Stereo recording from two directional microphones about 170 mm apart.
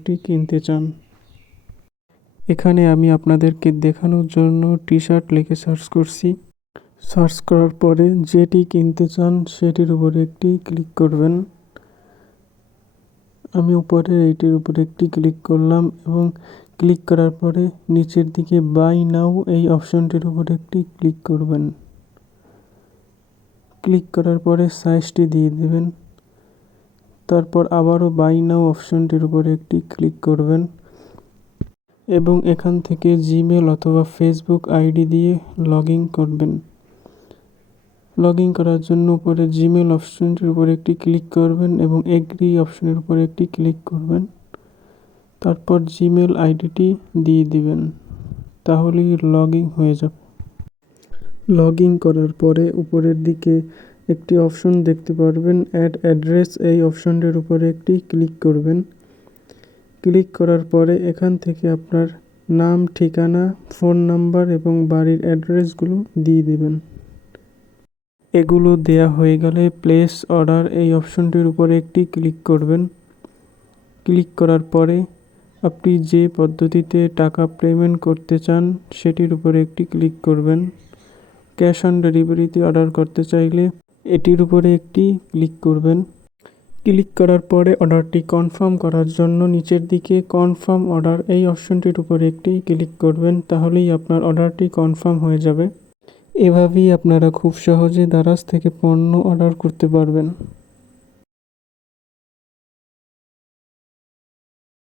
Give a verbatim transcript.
কিনতে চান। এখানে আমি আপনাদেরকে দেখানোর জন্য টি শার্ট লিখে সার্চ করছি। সার্চ করার পরে যেটি কিনতে চান সেটির উপরে একটি ক্লিক করবেন। আমি উপরে এইটির উপরে একটি ক্লিক করলাম এবং ক্লিক করার পরে নিচের দিকে বাই নাও এই অপশনটির উপরে একটি ক্লিক করবেন। ক্লিক করার পরে সাইজটি দিয়ে দেবেন। তারপর আবারও বাই নাও অপশনটির উপরে একটি ক্লিক করবেন এবং এখান থেকে জিমেল অথবা ফেসবুক আইডি দিয়ে লগ ইন করবেন। লগ ইন করার জন্য উপরে জিমেল অপশনটির উপরে একটি ক্লিক করবেন এবং এগ্রি অপশনের উপরে একটি ক্লিক করবেন। তারপর জিমেল আইডিটি দিয়ে দিবেন, তাহলেই লগ ইন হয়ে যাবে। লগ ইন করার পরে উপরের দিকে একটি অপশন দেখতে পারবেন অ্যাড অ্যাড্রেস, এই অপশনটির উপরে একটি ক্লিক করবেন। ক্লিক করার পরে এখান থেকে আপনার নাম, ঠিকানা, ফোন নাম্বার এবং বাড়ির অ্যাড্রেসগুলো দিয়ে দেবেন। এগুলো দেয়া হয়ে গেলে প্লেস অর্ডার এই অপশনটির উপরে একটি ক্লিক করবেন। ক্লিক করার পরে আপনি যে পদ্ধতিতে টাকা পেমেন্ট করতে চান সেটির উপরে একটি ক্লিক করবেন। ক্যাশ অন ডেলিভারিতে অর্ডার করতে চাইলে এটির উপরে একটি ক্লিক করবেন। ক্লিক করার পরে অর্ডারটি কনফার্ম করার জন্য নিচের দিকে কনফার্ম অর্ডার এই অপশনটির উপরে একটি ক্লিক করবেন, তাহলেই আপনার অর্ডারটি কনফার্ম হয়ে যাবে। এভাবেই আপনারা খুব সহজে দারাজ থেকে পণ্য অর্ডার করতে পারবেন।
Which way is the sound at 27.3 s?
30° left (ahead or behind).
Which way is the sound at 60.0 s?
20° left (ahead or behind).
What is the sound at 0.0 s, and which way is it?
Speech, 25° left (ahead or behind).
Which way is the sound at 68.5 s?
90° left.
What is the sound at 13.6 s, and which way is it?
Speech, 30° left (ahead or behind).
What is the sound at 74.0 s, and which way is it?
Speech, 30° left (ahead or behind).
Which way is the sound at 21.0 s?
35° left (ahead or behind).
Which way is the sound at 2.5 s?
50° left (ahead or behind).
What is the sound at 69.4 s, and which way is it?
Speech, 30° left (ahead or behind).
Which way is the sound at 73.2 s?
15° left (ahead or behind).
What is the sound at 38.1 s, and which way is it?
Speech, 35° left (ahead or behind).